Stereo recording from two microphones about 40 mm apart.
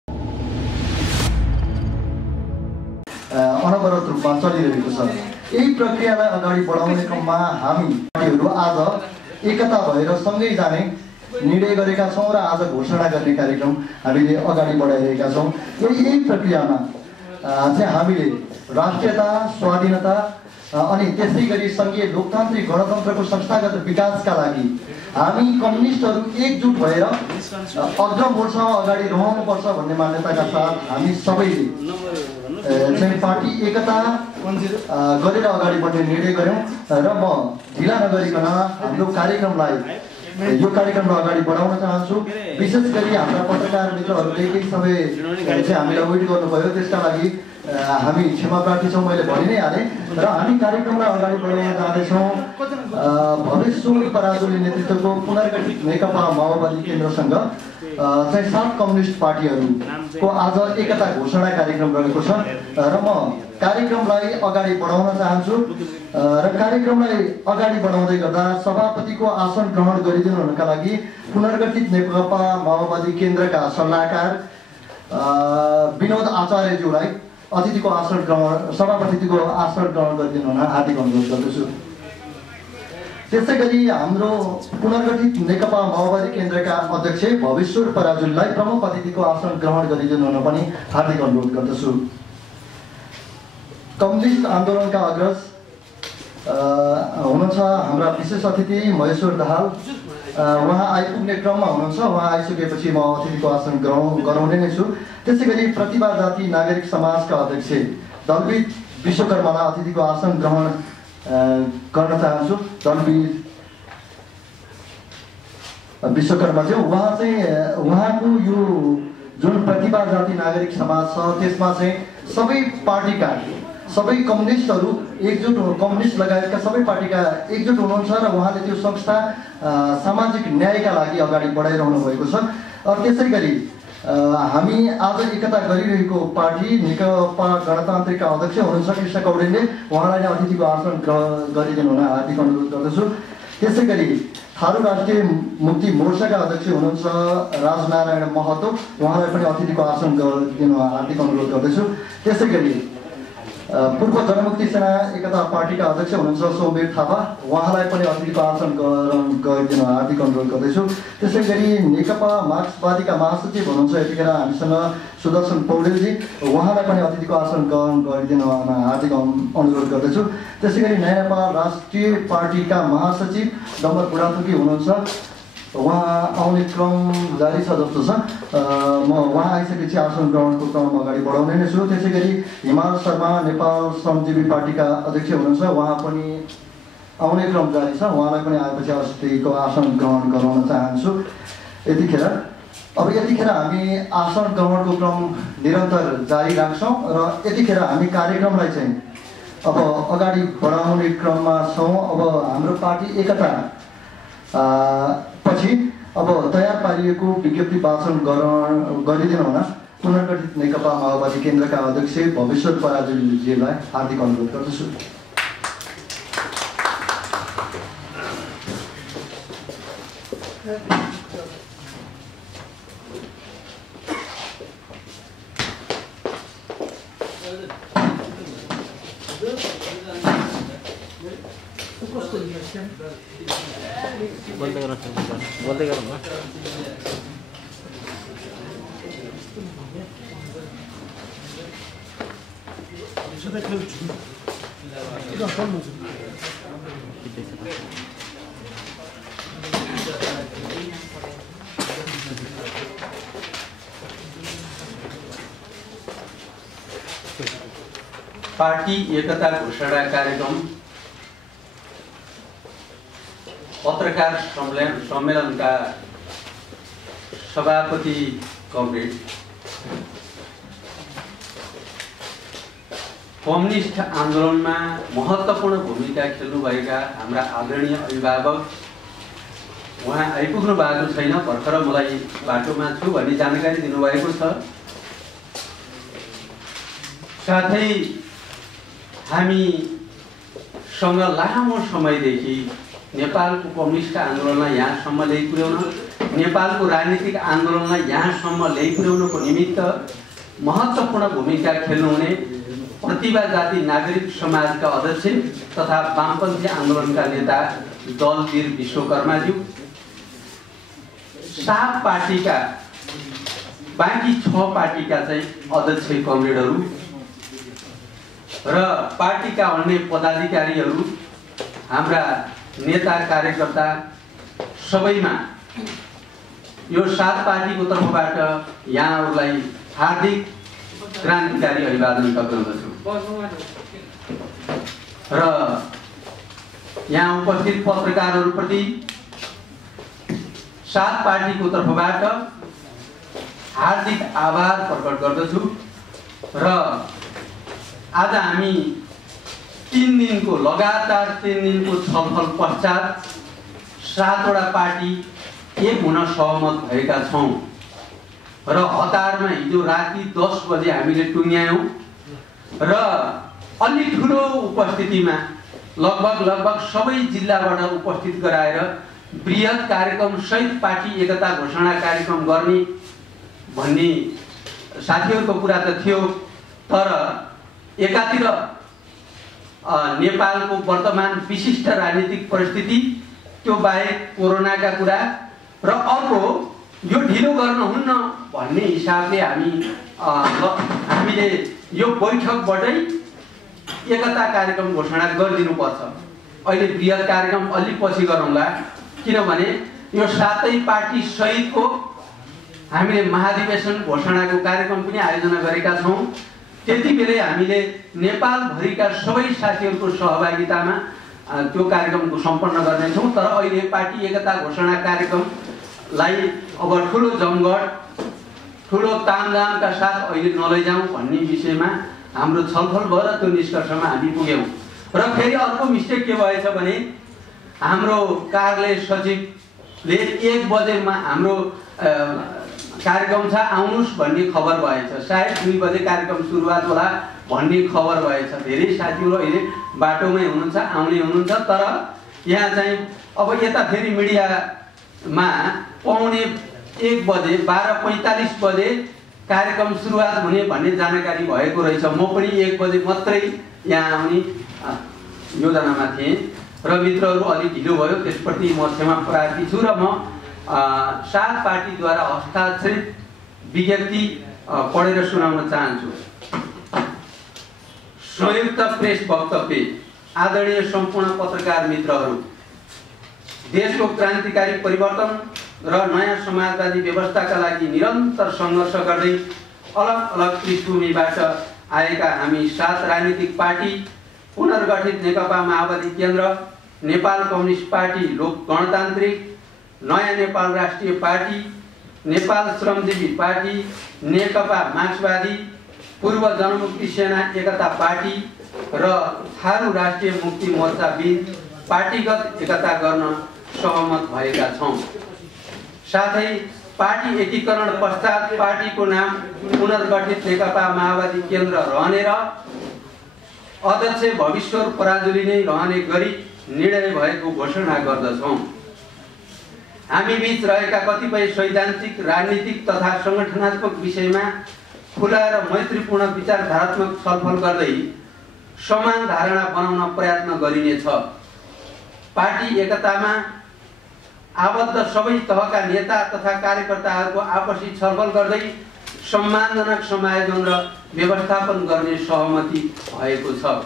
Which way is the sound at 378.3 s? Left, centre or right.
Centre.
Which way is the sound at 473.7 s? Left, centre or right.
Centre.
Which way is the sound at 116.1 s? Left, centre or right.
Centre.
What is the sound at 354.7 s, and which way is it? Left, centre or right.
A man's voice, centre.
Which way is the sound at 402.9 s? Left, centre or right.
Centre.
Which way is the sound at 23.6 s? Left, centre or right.
Centre.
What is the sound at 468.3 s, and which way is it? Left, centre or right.
A man's voice, centre.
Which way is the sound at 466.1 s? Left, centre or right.
Centre.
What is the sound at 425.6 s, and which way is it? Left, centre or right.
Speech, centre.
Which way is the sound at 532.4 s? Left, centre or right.
Centre.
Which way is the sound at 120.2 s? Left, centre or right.
Centre.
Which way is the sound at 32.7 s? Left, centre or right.
Centre.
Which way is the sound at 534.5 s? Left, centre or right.
Centre.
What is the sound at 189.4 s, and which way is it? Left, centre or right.
A man's voice, centre.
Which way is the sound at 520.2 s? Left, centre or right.
Centre.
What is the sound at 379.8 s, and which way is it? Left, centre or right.
Speech, centre.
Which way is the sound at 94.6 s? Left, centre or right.
Centre.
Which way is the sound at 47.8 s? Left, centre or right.
Centre.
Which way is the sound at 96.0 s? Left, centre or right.
Centre.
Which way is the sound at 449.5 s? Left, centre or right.
Centre.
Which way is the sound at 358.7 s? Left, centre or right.
Centre.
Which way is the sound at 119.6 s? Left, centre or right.
Centre.